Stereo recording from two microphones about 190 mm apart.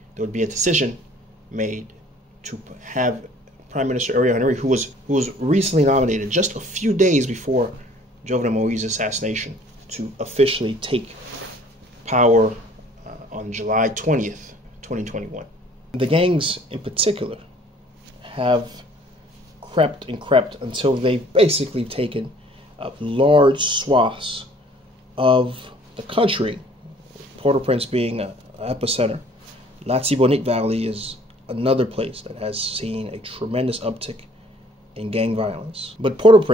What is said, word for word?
there would be a decision made to have Prime Minister Ariel Henry, who was who was recently nominated just a few days before Jovenel Moise's assassination, to officially take power uh, on July twentieth, twenty twenty-one. The gangs in particular have crept and crept until they've basically taken uh, large swaths of the country, Port-au-Prince being an epicenter. Latibonite Valley is another place that has seen a tremendous uptick in gang violence. But Port-au-Prince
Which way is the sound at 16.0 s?
30° right (ahead or behind).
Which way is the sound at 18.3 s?
25° right (ahead or behind).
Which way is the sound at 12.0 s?
40° right (ahead or behind).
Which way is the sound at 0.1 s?
40° right (ahead or behind).